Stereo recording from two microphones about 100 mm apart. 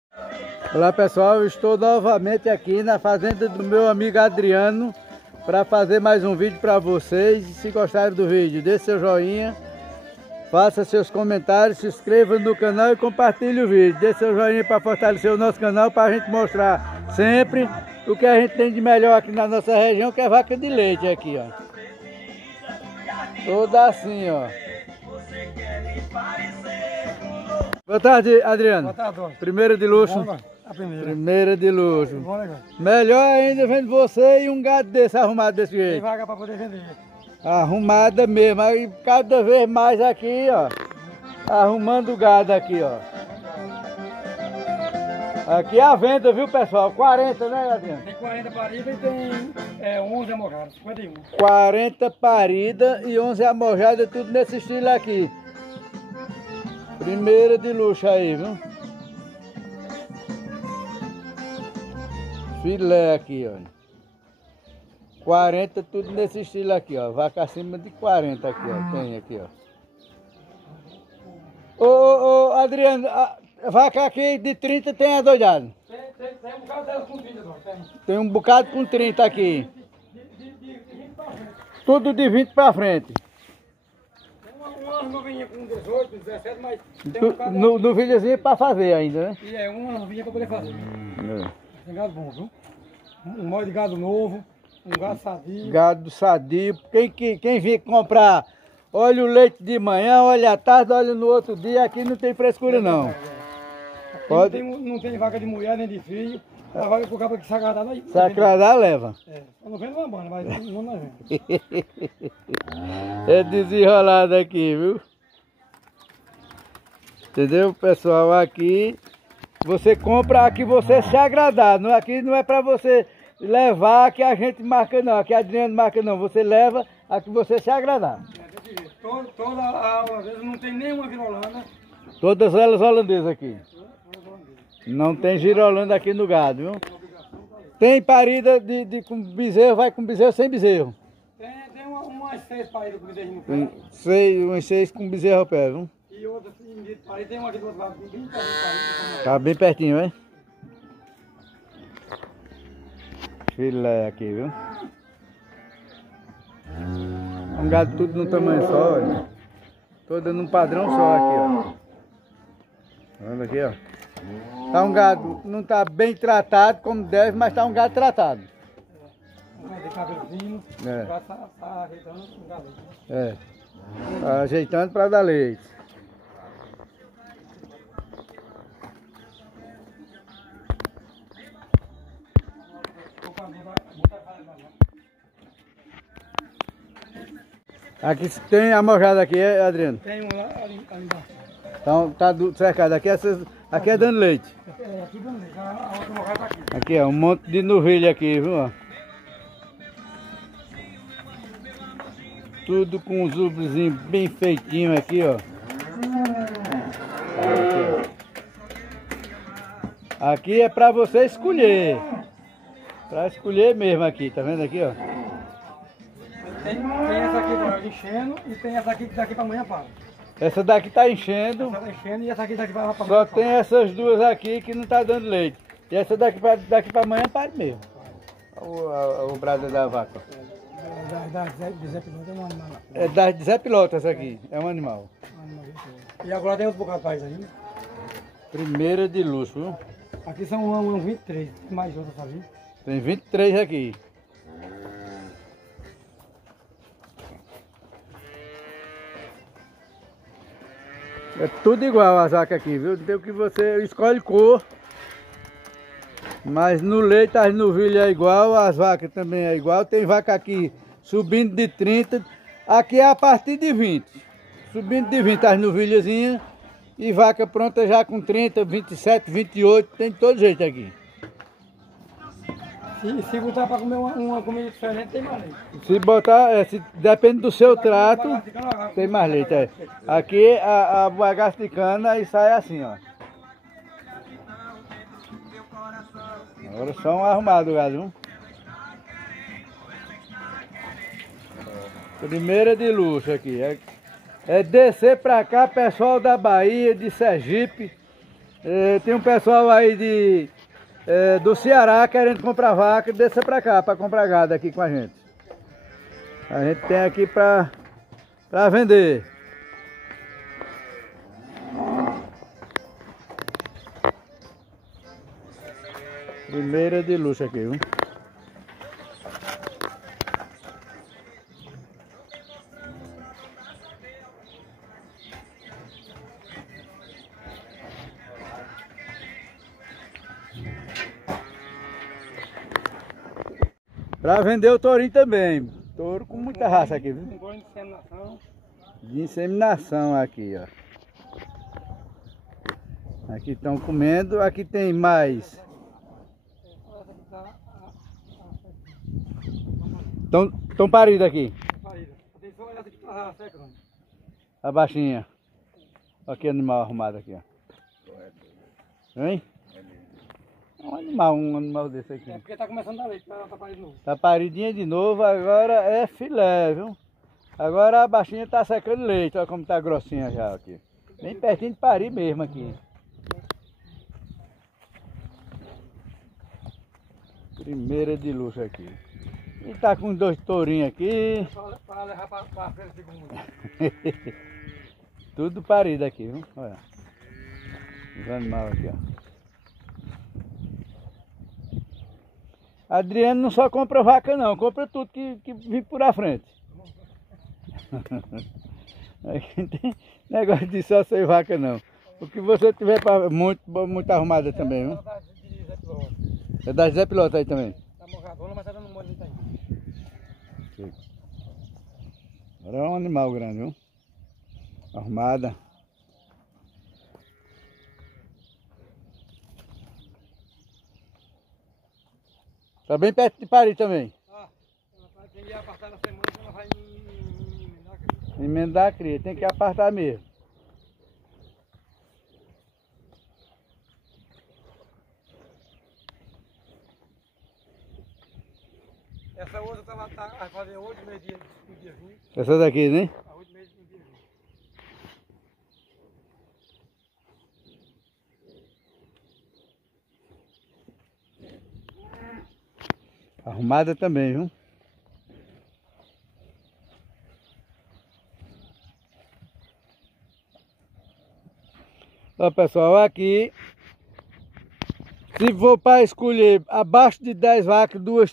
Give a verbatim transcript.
Olá pessoal, eu estou novamente aqui na fazenda do meu amigo Adriano para fazer mais um vídeo para vocês. E se gostarem do vídeo, dê seu joinha, faça seus comentários, se inscreva no canal e compartilhe o vídeo. Dê seu joinha para fortalecer o nosso canal, para a gente mostrar sempre o que a gente tem de melhor aqui na nossa região, que é vaca de leite aqui, ó. Toda assim, ó. Boa tarde, Adriano. Boa tarde, Dona. Primeira de luxo. Bom, a primeira. Primeira de luxo. Bom, legal. Melhor ainda vendo você e um gado desse arrumado desse jeito. Tem vaga para poder vender. Arrumada mesmo. Aí cada vez mais aqui, ó. Arrumando o gado aqui, ó. Aqui é a venda, viu, pessoal? quarenta, né, Adriano? Tem quarenta paridas e tem é, onze amojadas, cinquenta e um. quarenta paridas e onze amojadas, tudo nesse estilo aqui. Primeira de luxo aí, viu? Filé aqui, ó. quarenta, tudo nesse estilo aqui, ó. Vaca acima de quarenta aqui, ó. Tem aqui, ó. Ô, ô, ô, Adriano, a vaca aqui de trinta tem adoidado? Tem, tem, tem um bocado delas com trinta, não. Tem. Tem um bocado com trinta aqui. De, de, de, de vinte pra frente. Tudo de vinte pra frente. Uma novinha com dezoito, dezessete, mas tem um bocado... No, no videozinho para fazer ainda, né? E é uma novinha para poder fazer. Hum. Tem gado bom, viu? Um molde de gado novo, um gado sadio. Gado sadio. Quem, quem, quem vir comprar, olha o leite de manhã, olha à tarde, olha no outro dia, aqui não tem frescura é, não. É, é. Pode... não, tem, não tem vaca de mulher nem de filho. A vaca que o cabo que se agradar, nós... Se agradar, leva. É, eu não vendo uma banda, mas não nós vemos. É desenrolado aqui, viu? Entendeu, pessoal? Aqui, você compra aqui você se agradar. Não, aqui não é pra você levar que a gente marca não, que a Adriano marca não. Você leva a que você se agradar. É desse jeito. Toda, toda a holandesa não tem nenhuma virolanda. Todas elas holandesas aqui. Não tem girolanda aqui no gado, viu? Tem parida de, de com bezerro, vai com bezerro sem bezerro. Tem, tem uma, umas seis paridas com bezerro no pé. Seis, umas seis com bezerro ao pé, viu? E outras de parida, tem uma aqui do outro lado, bem pertinho. Tá bem pertinho, hein? Filé aqui, viu? Um gado tudo no tamanho só, olha. Toda num padrão só aqui, ó. Olha aqui, ó. Tá um gado, não tá bem tratado como deve, mas tá um gado tratado. É, tem cabelo fino, é. O gado tá, tá ajeitando pra dar leite. É, tá ajeitando pra dar leite. Aqui tem a mojada aqui, é, Adriano? Tem um lá ali, ali embaixo. Então tá cercado, aqui é, aqui é dando leite. É, aqui dando leite, a outra mojada tá aqui. Aqui ó, um monte de novilha aqui, viu? Tudo com os ubrezinhos bem feitinho aqui, ó. Aqui, ó. Aqui é pra você escolher. Pra escolher mesmo aqui, tá vendo aqui, ó? Tem, tem essa aqui enchendo e tem essa aqui que daqui pra amanhã para. Essa daqui tá enchendo. Essa tá enchendo e essa aqui daqui pra, pra Só tem para. Essas duas aqui que não tá dando leite. E essa daqui pra, daqui pra amanhã para mesmo. Olha o, o brado da vaca. É das de Zé Pilota, é um animal. É das de Zé Pilota essa aqui, é um animal. E agora tem outro bocado mais ainda. Primeira de luxo, viu? Aqui são um, um vinte e três, tem mais outra, sabe? Tem vinte e três aqui. É tudo igual a vaca aqui, viu? Tem que você escolhe cor. Mas no leite as novilhas é igual, as vacas também é igual. Tem vaca aqui subindo de trinta, aqui é a partir de vinte. Subindo de vinte as novilhazinhas. E vaca pronta já com trinta, vinte e sete, vinte e oito, tem de todo jeito aqui. Se, se botar para comer uma, uma comida diferente, tem mais leite. Se botar, é, se, depende do seu trato, tem mais leite. É. Aqui a, a bagaça de cana e sai assim, ó. Agora só um arrumado, gado, viu? Primeira de luxo aqui. É, é descer pra cá, pessoal da Bahia, de Sergipe. É, tem um pessoal aí de, é, do Ceará querendo comprar vaca. Descer pra cá pra comprar gado aqui com a gente. A gente tem aqui pra, pra vender. Primeira de luxo aqui, viu? Pra vender o tourinho também. Touro com muita raça aqui, viu? De inseminação. De inseminação aqui, ó. Aqui estão comendo. Aqui tem mais. Estão paridas aqui. Tem só essa aqui pra raça, é grande. A baixinha. Olha que animal arrumado aqui, ó. Hein? Um animal, um animal desse aqui. É porque tá começando a leite, tá parindo de novo. Tá paridinha de novo, agora é filé, viu? Agora a baixinha tá secando leite, olha como tá grossinha já aqui. Bem pertinho de parir mesmo aqui. Primeira de luxo aqui. E tá com dois tourinhos aqui. Para levar pra, pra feira segunda. Tudo parido aqui, viu? Olha. Os animais aqui, ó. Adriano não só compra vaca não, compra tudo que, que vem por a frente. Aqui não tem negócio de só ser vaca não. O que você tiver pra, muito, muito arrumada também, viu? É da Zé Pilota aí também. Tá morradona, mas tá dando um monte de aí. Agora é um animal grande, viu? Arrumada. Tá bem perto de parir também. Ah, ela tem que apartar na semana, ela vai emendar a cria. Emendar a cria, tem que apartar mesmo. Essa outra tava, tá, vai fazer oito meses no dia vinte. Essa daqui, né? Ah, oito meses no dia vinte. Arrumada também, viu? Ó, pessoal, aqui, se for para escolher abaixo de dez vacas, duas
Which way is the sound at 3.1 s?
15° right (ahead or behind).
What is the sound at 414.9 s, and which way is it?
Speech, 90° right.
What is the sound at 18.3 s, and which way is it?
Speech, 75° right (ahead or behind).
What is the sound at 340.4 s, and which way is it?
Speech, 40° right (ahead or behind).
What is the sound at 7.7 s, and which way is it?
Speech, 20° right (ahead or behind).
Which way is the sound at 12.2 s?
5° right (ahead or behind).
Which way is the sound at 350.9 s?
35° right (ahead or behind).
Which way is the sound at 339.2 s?
10° right (ahead or behind).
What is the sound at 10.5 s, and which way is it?
Speech, 55° right (ahead or behind).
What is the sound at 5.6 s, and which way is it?
Speech, 10° right (ahead or behind).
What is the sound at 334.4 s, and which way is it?
Speech, 5° right (ahead or behind).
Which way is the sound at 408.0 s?
Centre (ahead or behind).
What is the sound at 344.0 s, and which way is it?
Speech, 10° right (ahead or behind).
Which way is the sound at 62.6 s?
75° right (ahead or behind).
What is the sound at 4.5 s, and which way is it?
Speech, 25° right (ahead or behind).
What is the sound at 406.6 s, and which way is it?
Speech, 65° right (ahead or behind).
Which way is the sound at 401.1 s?
45° right (ahead or behind).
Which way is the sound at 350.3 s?
60° right (ahead or behind).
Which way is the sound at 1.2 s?
15° right (ahead or behind).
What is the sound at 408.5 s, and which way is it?
Speech, 15° left (ahead or behind).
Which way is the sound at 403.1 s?
75° right (ahead or behind).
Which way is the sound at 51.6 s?
75° right (ahead or behind).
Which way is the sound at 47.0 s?
25° left (ahead or behind).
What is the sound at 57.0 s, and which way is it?
Speech, 65° right (ahead or behind).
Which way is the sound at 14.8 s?
Centre (ahead or behind).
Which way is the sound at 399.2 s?
5° left (ahead or behind).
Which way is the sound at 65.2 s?
75° right (ahead or behind).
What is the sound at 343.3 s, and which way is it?
Speech, 30° right (ahead or behind).